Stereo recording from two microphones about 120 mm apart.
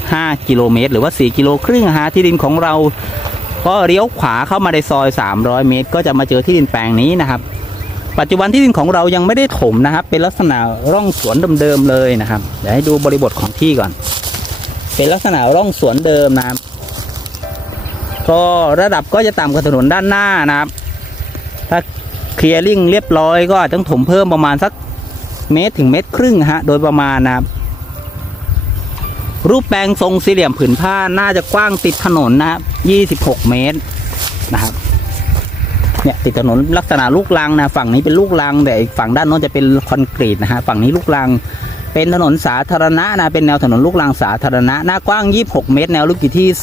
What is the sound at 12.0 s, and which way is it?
Speech, 5° right (ahead or behind).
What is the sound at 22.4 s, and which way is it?
Speech, 15° left (ahead or behind).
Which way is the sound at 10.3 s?
70° left (ahead or behind).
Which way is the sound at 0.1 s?
10° left (ahead or behind).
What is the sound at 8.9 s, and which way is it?
Speech, 25° left (ahead or behind).